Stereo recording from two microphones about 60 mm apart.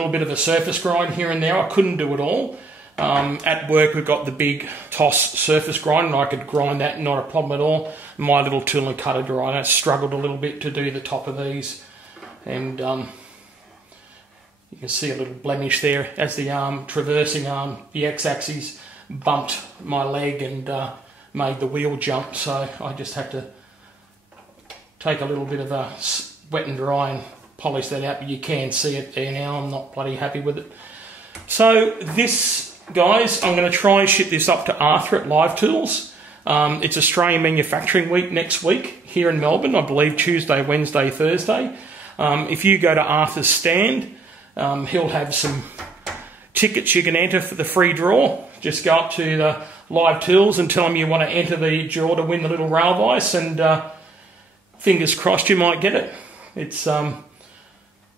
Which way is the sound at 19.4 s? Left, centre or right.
Right.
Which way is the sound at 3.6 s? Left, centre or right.
Right.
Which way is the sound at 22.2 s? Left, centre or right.
Centre.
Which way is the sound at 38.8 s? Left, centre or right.
Right.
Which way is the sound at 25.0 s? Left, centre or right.
Right.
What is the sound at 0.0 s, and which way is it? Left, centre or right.
Speech, right.